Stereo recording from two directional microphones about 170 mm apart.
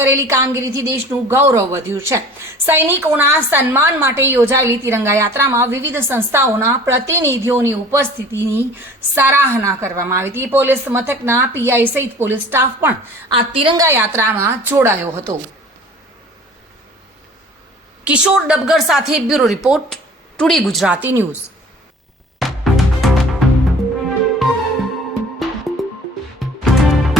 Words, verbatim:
કરેલી કામગીરીથી દેશનું ગૌરવ વધ્યું છે. સૈનિકોના સન્માન માટે યોજાયેલી તિરંગા યાત્રામાં વિવિધ સંસ્થાઓના પ્રતિનિધિઓની ઉપસ્થિતિની સરાહના કરવામાં આવી હતી. પોલીસ મથકના પીઆઈ સહિત પોલીસ સ્ટાફ પણ આ તિરંગા યાત્રામાં જોડાયો હતો. કિશોર ડબગર સાથે bureau report, today Gujarati news.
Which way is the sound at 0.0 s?
15° right (ahead or behind).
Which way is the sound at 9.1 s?
15° right (ahead or behind).